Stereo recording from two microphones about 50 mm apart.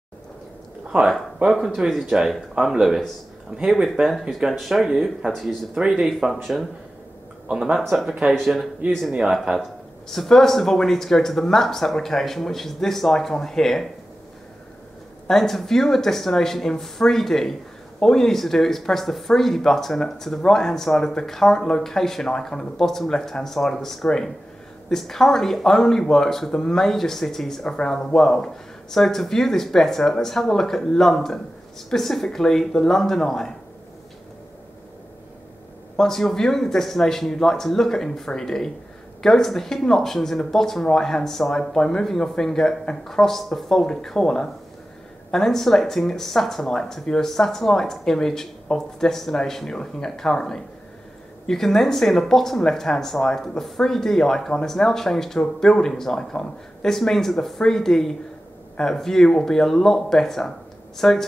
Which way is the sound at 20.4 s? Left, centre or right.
Centre.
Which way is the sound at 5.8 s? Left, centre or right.
Centre.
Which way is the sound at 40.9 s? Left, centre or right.
Centre.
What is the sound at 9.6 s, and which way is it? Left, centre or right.
Speech, centre.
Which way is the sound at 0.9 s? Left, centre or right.
Right.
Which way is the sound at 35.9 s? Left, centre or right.
Centre.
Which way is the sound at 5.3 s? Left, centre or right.
Centre.